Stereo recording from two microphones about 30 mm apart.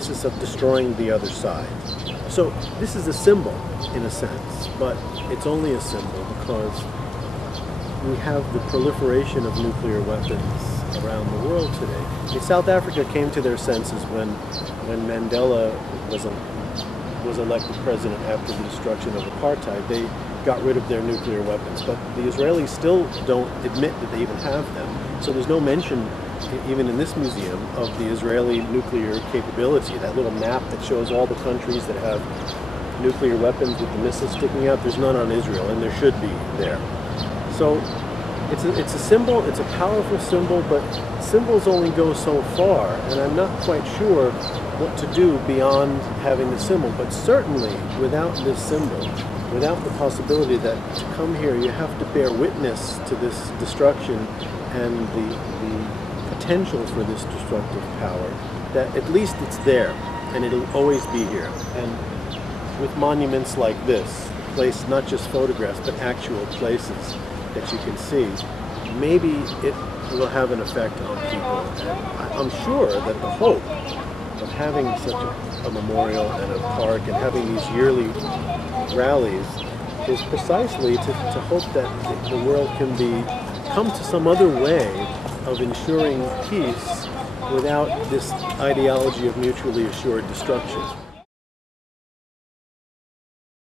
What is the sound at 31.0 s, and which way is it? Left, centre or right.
Speech, right.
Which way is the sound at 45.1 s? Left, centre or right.
Centre.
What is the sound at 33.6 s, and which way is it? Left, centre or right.
Speech, right.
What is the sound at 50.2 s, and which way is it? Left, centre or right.
Speech, right.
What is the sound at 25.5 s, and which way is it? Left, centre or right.
Speech, centre.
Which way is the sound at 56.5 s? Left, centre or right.
Centre.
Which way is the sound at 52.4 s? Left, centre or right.
Centre.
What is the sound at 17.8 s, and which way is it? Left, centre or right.
Speech, centre.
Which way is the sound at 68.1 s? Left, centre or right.
Centre.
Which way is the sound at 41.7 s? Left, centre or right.
Right.